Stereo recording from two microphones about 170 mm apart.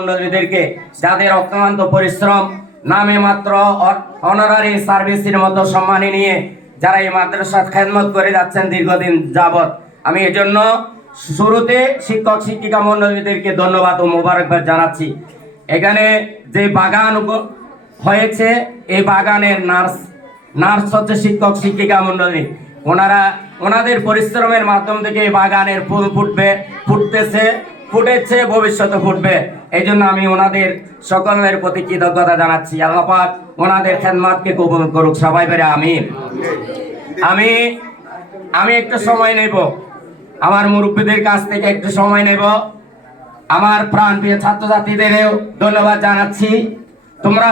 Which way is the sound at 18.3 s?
15° right (ahead or behind).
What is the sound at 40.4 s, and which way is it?
Speech, 5° right (ahead or behind).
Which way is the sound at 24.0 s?
15° right (ahead or behind).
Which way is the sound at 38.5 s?
20° right (ahead or behind).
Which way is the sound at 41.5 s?
15° right (ahead or behind).